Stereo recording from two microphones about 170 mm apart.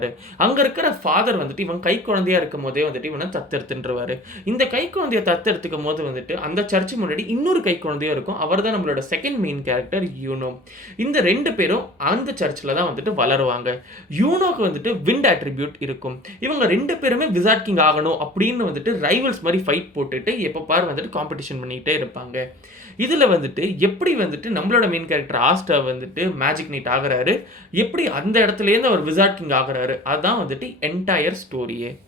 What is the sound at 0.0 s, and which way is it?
Speech, 50° right (ahead or behind).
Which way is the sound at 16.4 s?
55° right (ahead or behind).